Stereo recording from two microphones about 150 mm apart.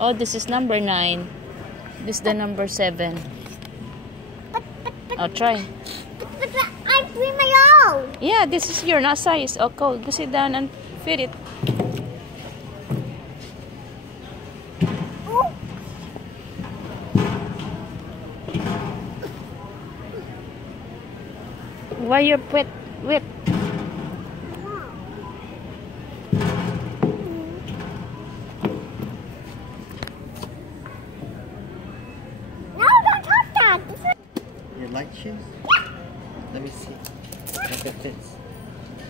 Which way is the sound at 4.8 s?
35° right (ahead or behind).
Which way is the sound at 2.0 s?
70° right (ahead or behind).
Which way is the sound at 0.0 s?
50° right (ahead or behind).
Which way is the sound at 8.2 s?
35° right (ahead or behind).